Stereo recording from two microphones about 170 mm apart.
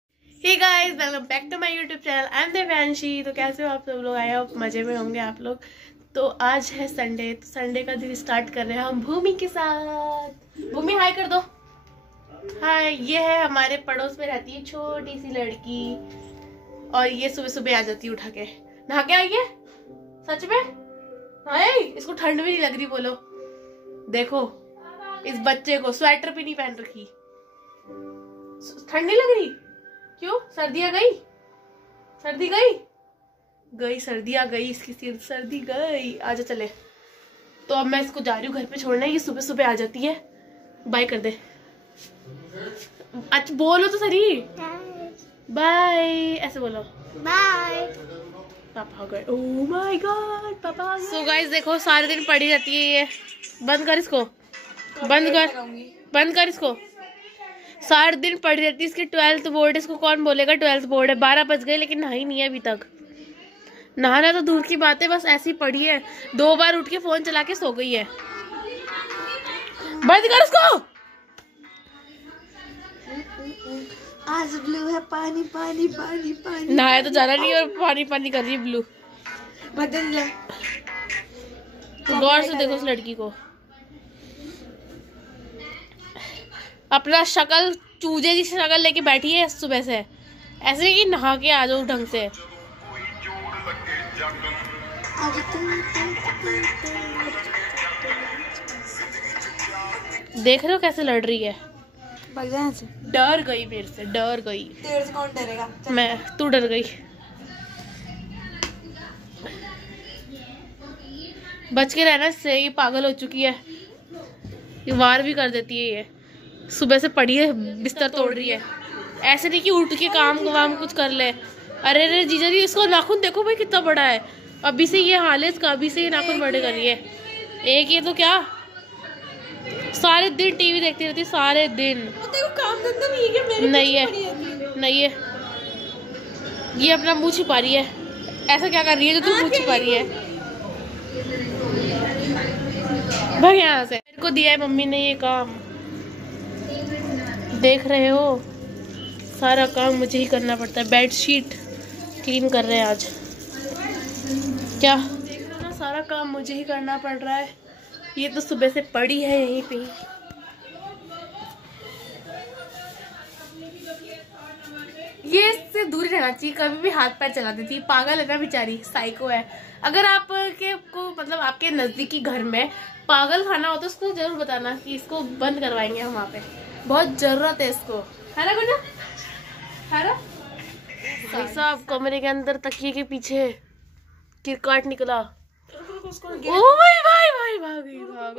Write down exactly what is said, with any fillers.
Hey guys, welcome back to my YouTube channel. I am Devanshi. तो कैसे हो आप सब लोग? आए हो मज़े में होंगे आप लोग। तो आज है संडे, तो संडे का दिन स्टार्ट कर रहे हैं हम भूमि के साथ। भूमि हाय कर दो। हाय। ये है हमारे पड़ोस में रहती है छोटी सी लड़की, और ये सुबह सुबह आ जाती है उठा के। नहा के आई है सच में? हाय, इसको ठंड भी नहीं लग रही। बोलो, देखो इस बच्चे को स्वेटर भी नहीं पहन रखी। ठंड नहीं लग रही? क्यों? सर्दियां गई? सर्दी गई गई सर्दियां गई, इसकी सिर सर्दी गई। आजा चले। तो अब मैं इसको जा रही हूँ घर पे छोड़ना। ये सुबह सुबह आ जाती है। बाय कर दे। अच्छा बोलो तो सही। बाय ऐसे बोलो। बाय। पापा गए। ओह माय गॉड, पापा। सो गाइस देखो, सारे दिन पड़ी रहती है ये। बंद कर इसको, बंद कर, बंद कर इसको। सारे दिन पड़ी रहती है। इसकी ट्वेल्थ बोर्ड, इसको कौन बोलेगा ट्वेल्थ बोर्ड है। बारह बज गए लेकिन नहाई नहीं है अभी तक। नहाना तो दूर की बात है, बस ऐसी पड़ी है। दो बार उठ के फोन चला के सो गई है। बंद कर इसको। आज ब्लू है, पानी पानी पानी पानी। नहाया तो जाना नहीं और पानी पानी कर रही है ब्लू। बदल ले। गौर से देखो उस लड़की को। अपना शक्ल चूजे जैसी शक्ल लेके बैठी है सुबह से। ऐसे नहीं कि नहा के आ जाओ ढंग से। देख रहे हो कैसे लड़ रही है? डर गई मेरे से, डर गई। तेरे से कौन डरेगा? मैं। तू डर गई। बच के रहना इससे, ये पागल हो चुकी है। ये वार भी कर देती है। ये सुबह से पड़ी है, बिस्तर तोड़ रही है। ऐसे नहीं कि उठ के काम वाम कुछ कर ले। अरे अरे जीजा जी, इसको नाखून देखो भाई कितना बड़ा है। अभी से ये हाल है इसका, अभी से ये नाखून बड़े कर रही है। एक ये तो क्या सारे दिन टीवी देखती रहती, सारे दिन। काम धंधा नहीं है मेरे? नहीं है, नहीं है। ये अपना मुंह छिपा रही है। ऐसा क्या कर रही है जो तू मुंह छिपा रही है? भाग यहाँ से। मेरे को दिया है मम्मी ने ये काम, देख रहे हो। सारा काम मुझे ही करना पड़ता है। बेडशीट क्लीन कर रहे हैं आज। क्या देख रहे हो ना, सारा काम मुझे ही करना पड़ रहा है। ये तो सुबह से पड़ी है यहीं पे। ये इससे दूर रहना चाहिए, कभी भी हाथ पैर चला देती है। पागल है ना बेचारी, साइको है। अगर आप के को मतलब आपके नजदीकी घर में पागल खाना हो तो उसको जरूर बताना कि इसको बंद करवाएंगे हम वहाँ पे। बहुत जरूरत है इसको, है ना बेटा? है ना? भाई साहब कमरे के अंदर तकिए के पीछे किरकाट निकला। ओ भाई भाई भाई भाग भाग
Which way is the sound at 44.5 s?
10° left (ahead or behind).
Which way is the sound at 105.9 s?
Centre (ahead or behind).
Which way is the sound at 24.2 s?
10° right (ahead or behind).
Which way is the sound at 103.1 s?
10° right (ahead or behind).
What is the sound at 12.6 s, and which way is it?
A woman's voice, 10° right (ahead or behind).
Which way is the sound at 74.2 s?
5° left (ahead or behind).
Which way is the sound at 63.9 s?
Centre (ahead or behind).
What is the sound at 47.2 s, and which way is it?
Child singing, 10° left (ahead or behind).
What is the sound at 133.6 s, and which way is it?
A woman's voice, 5° left (ahead or behind).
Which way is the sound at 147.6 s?
20° right (ahead or behind).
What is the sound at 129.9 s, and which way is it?
A woman's voice, centre (ahead or behind).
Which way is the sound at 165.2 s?
15° left (ahead or behind).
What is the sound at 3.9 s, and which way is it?
A woman's voice, centre (ahead or behind).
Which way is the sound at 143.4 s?
5° right (ahead or behind).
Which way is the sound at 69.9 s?
Centre (ahead or behind).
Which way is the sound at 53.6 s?
15° left (ahead or behind).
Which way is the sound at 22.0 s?
10° right (ahead or behind).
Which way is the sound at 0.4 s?
Centre (ahead or behind).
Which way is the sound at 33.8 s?
10° right (ahead or behind).